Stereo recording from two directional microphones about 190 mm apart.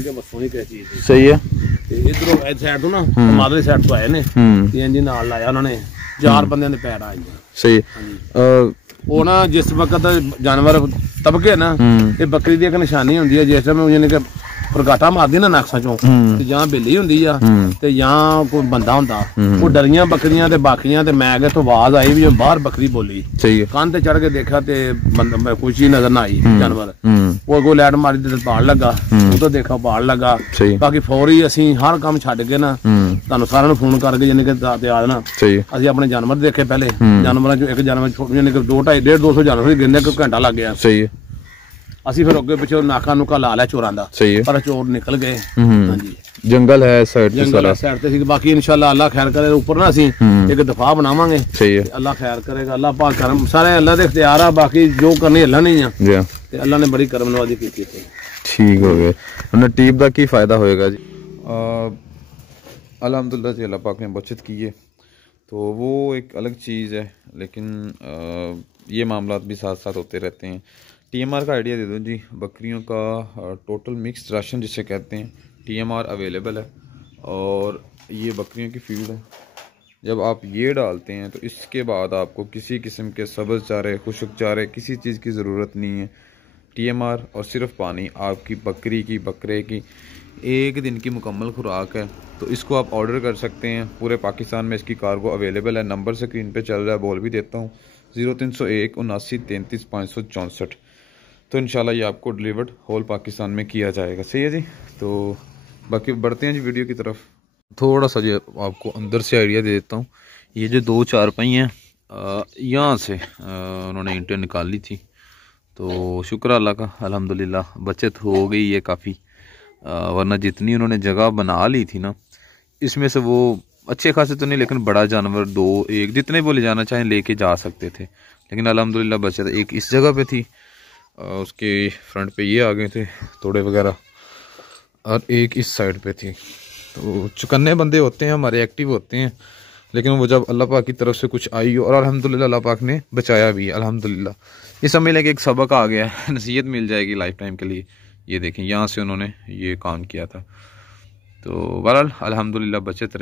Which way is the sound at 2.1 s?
50° left (ahead or behind).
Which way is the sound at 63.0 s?
15° left (ahead or behind).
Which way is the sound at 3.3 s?
20° left (ahead or behind).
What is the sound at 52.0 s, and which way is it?
A man's voice, 15° left (ahead or behind).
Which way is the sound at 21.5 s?
10° left (ahead or behind).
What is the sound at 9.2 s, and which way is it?
Speech, 25° left (ahead or behind).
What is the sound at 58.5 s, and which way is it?
Speech, 10° left (ahead or behind).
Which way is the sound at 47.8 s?
30° left (ahead or behind).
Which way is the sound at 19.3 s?
5° left (ahead or behind).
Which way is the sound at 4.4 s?
5° left (ahead or behind).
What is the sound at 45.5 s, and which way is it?
A man's voice, 5° left (ahead or behind).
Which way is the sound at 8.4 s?
10° left (ahead or behind).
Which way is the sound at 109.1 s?
5° left (ahead or behind).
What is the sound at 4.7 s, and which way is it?
Speech, 15° left (ahead or behind).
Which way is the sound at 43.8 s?
15° left (ahead or behind).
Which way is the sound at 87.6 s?
10° left (ahead or behind).